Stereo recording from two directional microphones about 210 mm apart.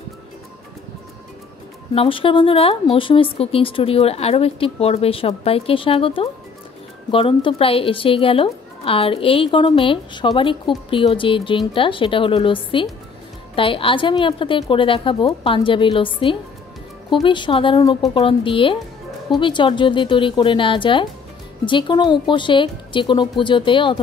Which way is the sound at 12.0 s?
25° left (ahead or behind).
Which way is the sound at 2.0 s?
25° left (ahead or behind).